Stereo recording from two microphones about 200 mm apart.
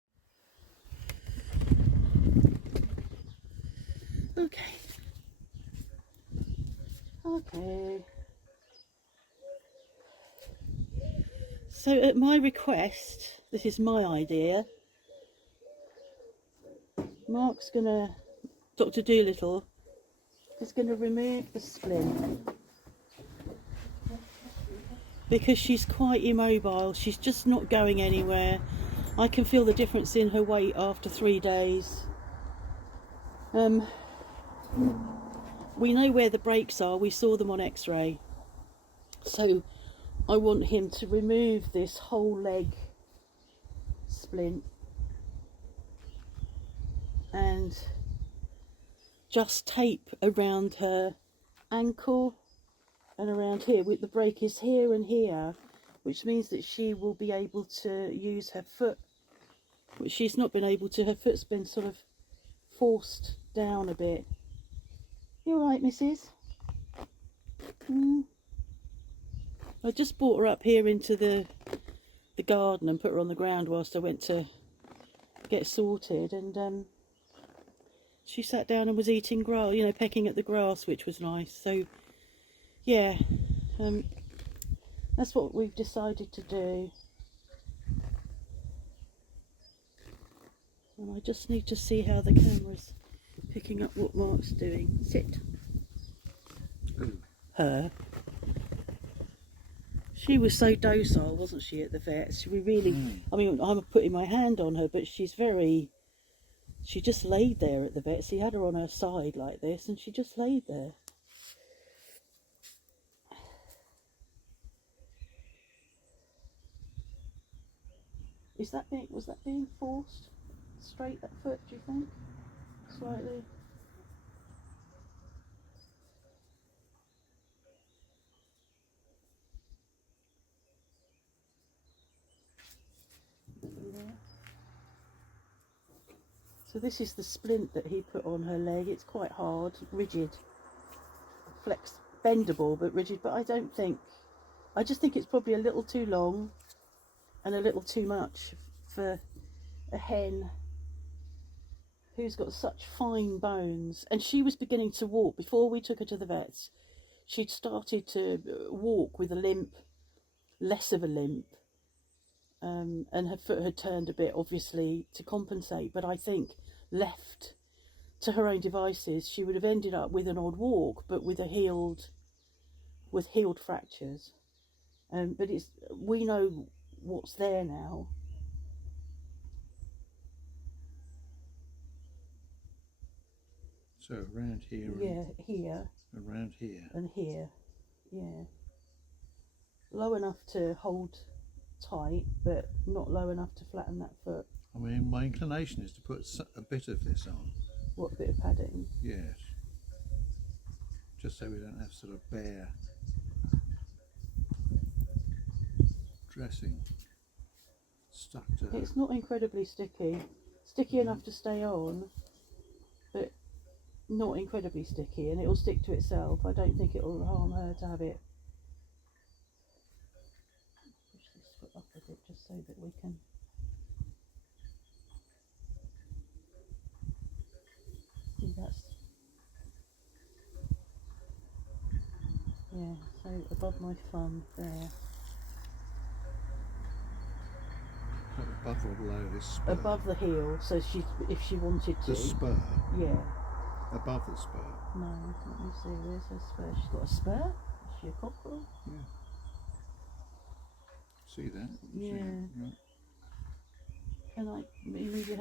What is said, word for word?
Okay. Okay. So at my request, this is my idea, Mark's gonna, Doctor Dolittle is gonna remove the splint because she's quite immobile. She's just not going anywhere. I can feel the difference in her weight after three days. Um, we know where the breaks are. We saw them on X-ray. So I want him to remove this whole leg splint and just tape around her ankle and around here. The break is here and here, which means that she will be able to use her foot, which she's not been able to. Her foot's been sort of forced down a bit. You all right, missus? Mm. I just brought her up here into the the garden and put her on the ground whilst I went to get sorted, and um, she sat down and was eating grass, you know, pecking at the grass, which was nice. So yeah, um, that's what we've decided to do. And I just need to see how the camera's picking up what Mark's doing. Sit. Her. She was so docile, wasn't she, at the vet? She really, mm. I mean, I'm putting my hand on her, but she's very, she just laid there at the vet. So he had her on her side like this, and she just laid there. Is that being, was that being forced? Straight, that foot, do you think? Slightly. So this is the splint that he put on her leg. It's quite hard, rigid, flex, bendable but rigid, but I don't think, I just think it's probably a little too long and a little too much for a hen who's got such fine bones. And she was beginning to walk before we took her to the vets. She'd started to walk with a limp, less of a limp, um, and her foot had turned a bit, obviously, to compensate. But I think left to her own devices, she would have ended up with an odd walk, but with a healed, with healed fractures. Um, but it's, we know what's there now. So around here, yeah, here, around here, and here, yeah, low enough to hold tight, but not low enough to flatten that foot. I mean, my inclination is to put a bit of this on. What bit of padding? Yes, just so we don't have sort of bare dressing stuck to her. It's not incredibly sticky, sticky mm. enough to stay on, but not incredibly sticky, and it'll stick to itself. I don't think it'll harm her to have it. Push this foot up a bit just so that we can. See, that's, yeah, so above my thumb there. Above or below this spur? Above the heel, so she, if she wanted to. The spur? Yeah. Above the spur? No, let me see, where's her spur? She's got a spur? Is she a cockerel? Yeah. See that? Yeah. See that? Yeah. Can I maybe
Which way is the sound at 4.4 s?
65° right (ahead or behind).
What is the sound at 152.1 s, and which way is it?
Speech, 20° right (ahead or behind).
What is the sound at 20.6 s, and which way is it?
Speech, 20° right (ahead or behind).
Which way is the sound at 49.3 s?
30° right (ahead or behind).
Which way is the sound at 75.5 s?
30° right (ahead or behind).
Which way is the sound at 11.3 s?
35° right (ahead or behind).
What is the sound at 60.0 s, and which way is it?
Speech, 30° right (ahead or behind).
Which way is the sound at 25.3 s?
30° right (ahead or behind).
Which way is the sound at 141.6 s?
20° right (ahead or behind).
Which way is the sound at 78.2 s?
35° right (ahead or behind).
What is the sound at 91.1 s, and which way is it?
Speech, 25° right (ahead or behind).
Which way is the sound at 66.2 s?
Centre (ahead or behind).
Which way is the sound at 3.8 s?
45° right (ahead or behind).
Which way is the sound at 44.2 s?
20° right (ahead or behind).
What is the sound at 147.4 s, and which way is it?
Speech, 20° right (ahead or behind).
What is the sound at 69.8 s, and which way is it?
Speech, 30° right (ahead or behind).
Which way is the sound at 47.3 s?
15° right (ahead or behind).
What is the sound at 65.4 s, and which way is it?
Speech, 20° right (ahead or behind).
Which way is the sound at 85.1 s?
20° right (ahead or behind).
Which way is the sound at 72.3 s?
30° right (ahead or behind).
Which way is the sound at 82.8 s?
30° right (ahead or behind).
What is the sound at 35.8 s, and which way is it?
Speech, 30° right (ahead or behind).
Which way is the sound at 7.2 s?
20° right (ahead or behind).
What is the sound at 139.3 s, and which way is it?
Speech, 15° right (ahead or behind).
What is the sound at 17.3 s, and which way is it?
Speech, 20° right (ahead or behind).